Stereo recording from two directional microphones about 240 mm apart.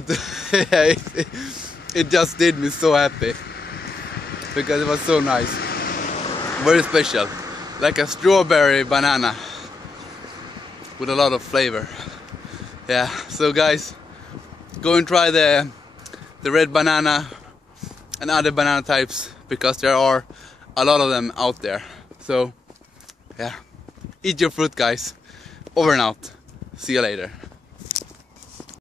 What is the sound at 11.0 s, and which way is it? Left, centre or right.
Speech, centre.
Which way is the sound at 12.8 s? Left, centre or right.
Centre.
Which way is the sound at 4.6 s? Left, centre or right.
Centre.